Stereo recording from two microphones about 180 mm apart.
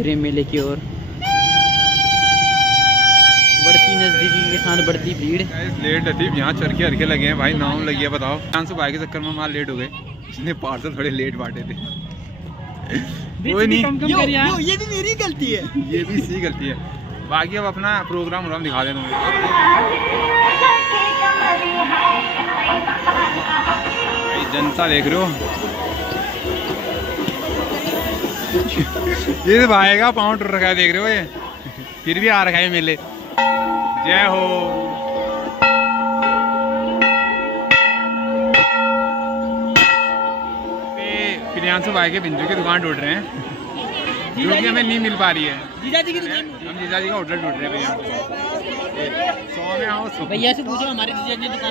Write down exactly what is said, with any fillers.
प्रेम मेले की ओर बढ़ती नजदीकी के साथ बढ़ती भीड़। लेट होती यहाँ चरखे हरके लगे हैं भाई, नाम लगी है बताओ। चांसू भाई के चक्कर में माल लेट हो गए, इसने पार्सल थोड़े लेट बांटे थे। कोई नहीं, यो, यो, ये भी मेरी गलती है, ये भी इसी गलती है। बाकी अब अपना प्रोग्राम हम दिखा दें तुम्हें। जनता देख रहे हो, ये भाई का पाँव टूट रखा है देख रहे हो, ये फिर भी आ रखा है मेले। जय हो। प्रियांशु भाई के बिंजू की दुकान ढूंढ रहे हैं जो कि हमें नहीं मिल पा रही है। जीजा जी की दुकान, हम जीजा जी का होटल ढूंढ रहे हैं भैया। सौ में आओ, भैया से पूछो हमारे जीजा जी दुकान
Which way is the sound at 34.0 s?
5° left (ahead or behind).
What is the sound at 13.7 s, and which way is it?
Speech, 30° left (ahead or behind).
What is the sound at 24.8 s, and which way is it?
Speech, 5° right (ahead or behind).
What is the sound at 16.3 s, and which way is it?
Speech, 10° right (ahead or behind).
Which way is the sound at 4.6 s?
15° left (ahead or behind).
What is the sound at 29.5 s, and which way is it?
Speech, centre (ahead or behind).